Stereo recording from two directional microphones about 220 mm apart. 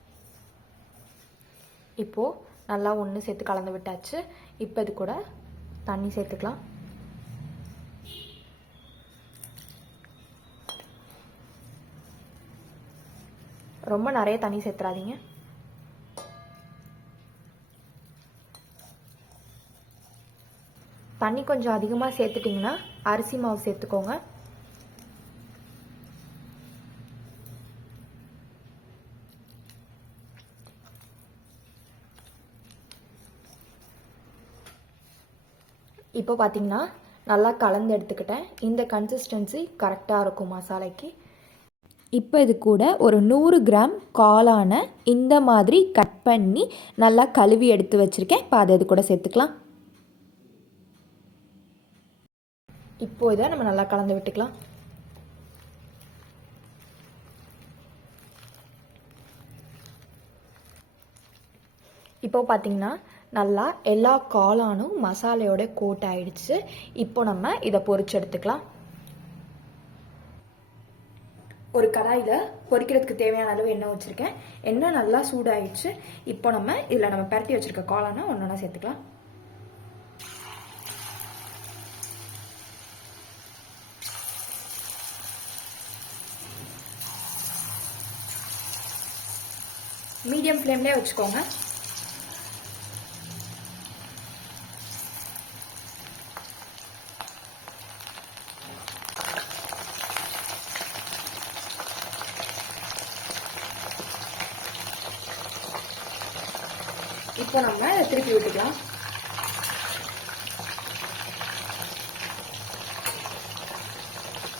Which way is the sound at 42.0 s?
25° left (ahead or behind).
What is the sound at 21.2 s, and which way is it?
A woman's voice, 5° right (ahead or behind).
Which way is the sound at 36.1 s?
15° right (ahead or behind).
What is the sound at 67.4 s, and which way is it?
A woman's voice, 5° right (ahead or behind).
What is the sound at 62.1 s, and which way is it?
A woman's voice, 5° right (ahead or behind).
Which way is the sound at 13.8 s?
10° right (ahead or behind).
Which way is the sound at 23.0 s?
10° right (ahead or behind).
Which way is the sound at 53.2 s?
30° right (ahead or behind).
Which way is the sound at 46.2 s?
20° left (ahead or behind).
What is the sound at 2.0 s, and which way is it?
A woman's voice, 5° left (ahead or behind).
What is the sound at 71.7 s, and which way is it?
A woman's voice, 40° left (ahead or behind).